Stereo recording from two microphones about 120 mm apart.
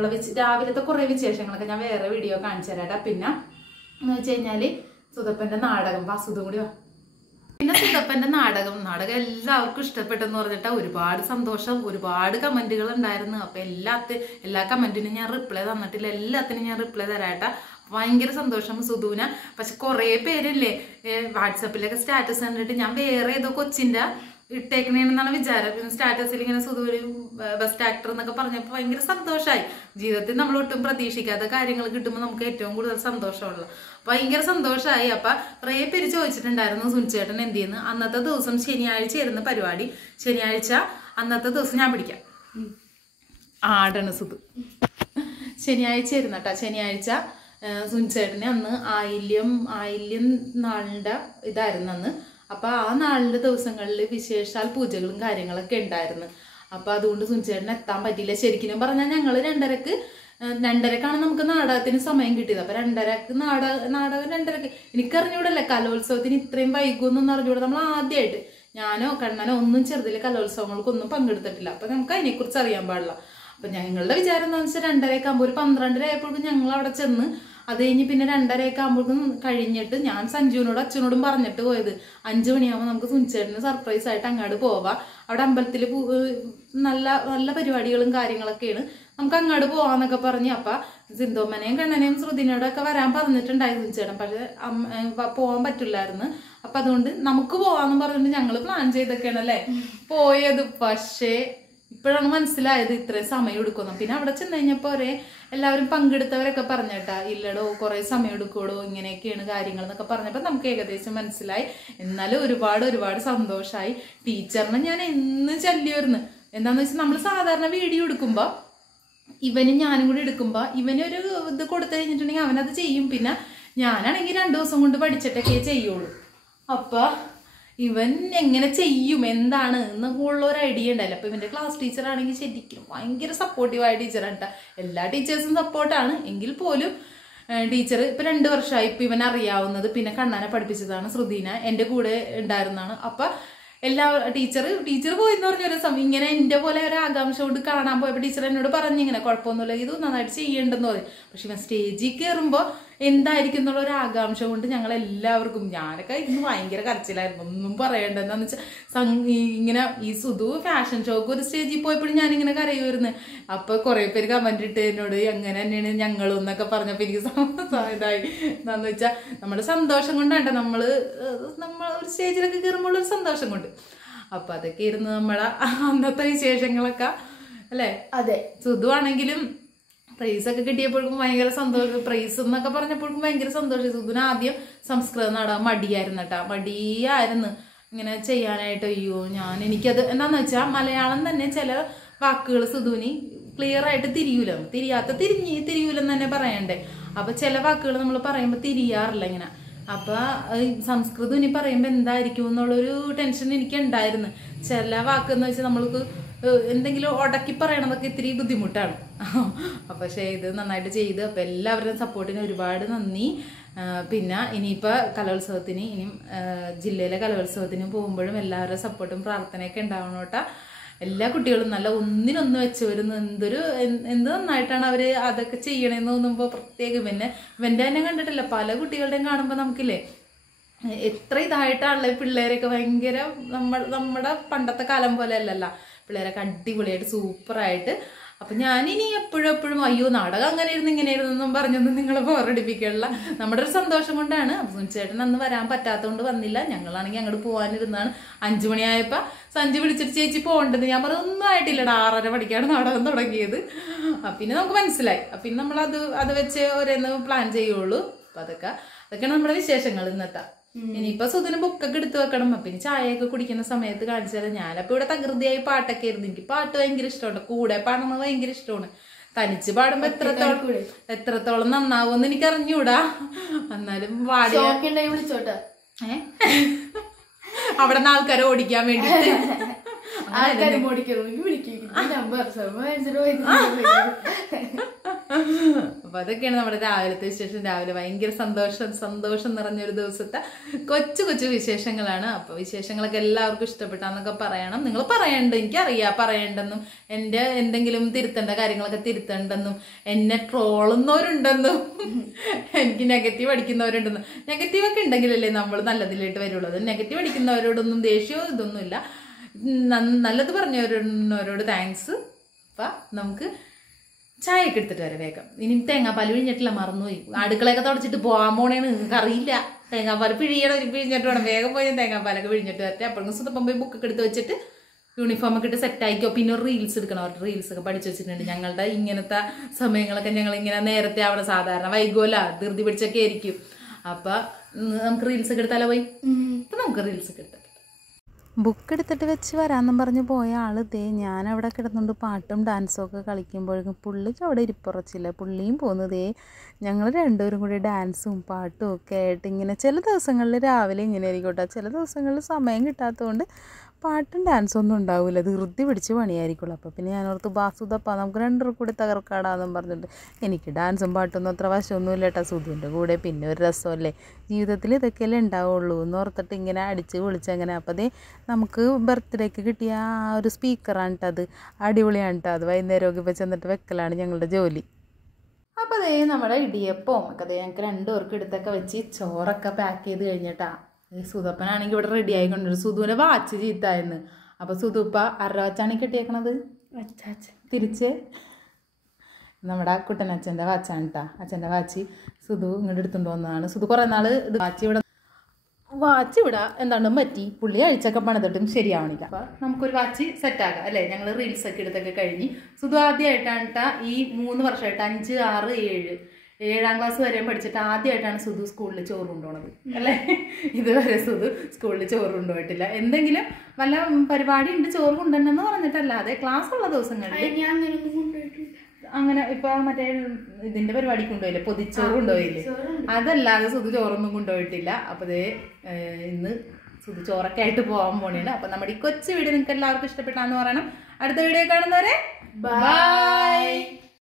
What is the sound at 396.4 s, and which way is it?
A woman's voice, 60° right (ahead or behind).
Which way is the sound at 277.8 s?
5° left (ahead or behind).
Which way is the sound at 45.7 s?
5° left (ahead or behind).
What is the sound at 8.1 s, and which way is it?
A woman's voice, 30° right (ahead or behind).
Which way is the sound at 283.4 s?
10° left (ahead or behind).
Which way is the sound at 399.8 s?
10° right (ahead or behind).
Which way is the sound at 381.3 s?
45° right (ahead or behind).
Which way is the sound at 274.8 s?
20° right (ahead or behind).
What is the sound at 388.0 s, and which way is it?
Speech, 40° right (ahead or behind).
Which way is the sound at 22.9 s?
25° right (ahead or behind).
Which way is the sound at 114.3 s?
5° left (ahead or behind).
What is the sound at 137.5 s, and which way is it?
A woman's voice, 5° left (ahead or behind).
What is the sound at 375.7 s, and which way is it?
Speech, 25° right (ahead or behind).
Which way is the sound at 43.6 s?
10° right (ahead or behind).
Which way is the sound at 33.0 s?
25° right (ahead or behind).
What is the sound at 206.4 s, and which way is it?
A woman's voice, 5° left (ahead or behind).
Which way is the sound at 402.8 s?
15° right (ahead or behind).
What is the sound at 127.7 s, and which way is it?
A woman's voice, 10° left (ahead or behind).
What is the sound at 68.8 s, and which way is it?
A woman's voice, centre (ahead or behind).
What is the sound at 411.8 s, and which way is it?
A woman's voice, 15° right (ahead or behind).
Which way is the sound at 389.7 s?
40° right (ahead or behind).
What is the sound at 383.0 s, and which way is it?
A woman's voice, 65° right (ahead or behind).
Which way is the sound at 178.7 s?
5° left (ahead or behind).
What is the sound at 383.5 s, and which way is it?
A woman's voice, 40° right (ahead or behind).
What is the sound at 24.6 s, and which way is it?
A woman's voice, 25° right (ahead or behind).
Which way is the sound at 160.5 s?
Centre (ahead or behind).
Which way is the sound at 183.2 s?
10° left (ahead or behind).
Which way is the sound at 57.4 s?
5° left (ahead or behind).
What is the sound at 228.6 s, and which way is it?
A woman's voice, 10° left (ahead or behind).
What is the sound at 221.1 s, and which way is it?
A woman's voice, 5° left (ahead or behind).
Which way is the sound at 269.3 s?
5° left (ahead or behind).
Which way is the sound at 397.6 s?
35° right (ahead or behind).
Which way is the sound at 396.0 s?
45° right (ahead or behind).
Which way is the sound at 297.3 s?
5° left (ahead or behind).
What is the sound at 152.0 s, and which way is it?
A woman's voice, 5° left (ahead or behind).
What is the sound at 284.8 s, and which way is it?
A woman's voice, 10° left (ahead or behind).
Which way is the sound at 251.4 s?
10° left (ahead or behind).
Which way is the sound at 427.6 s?
15° right (ahead or behind).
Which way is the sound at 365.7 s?
Centre (ahead or behind).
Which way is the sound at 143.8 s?
10° left (ahead or behind).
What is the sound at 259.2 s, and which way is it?
A woman's voice, centre (ahead or behind).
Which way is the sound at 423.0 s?
15° right (ahead or behind).